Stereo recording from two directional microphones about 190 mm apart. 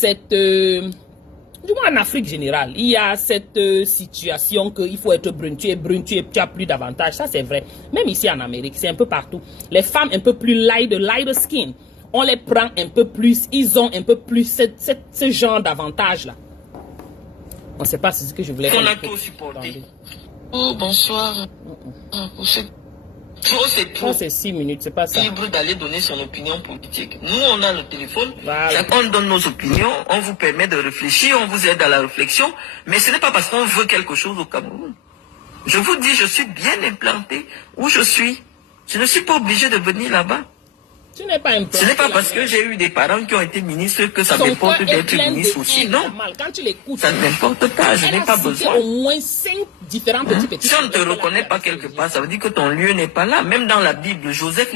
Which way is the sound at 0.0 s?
20° right (ahead or behind).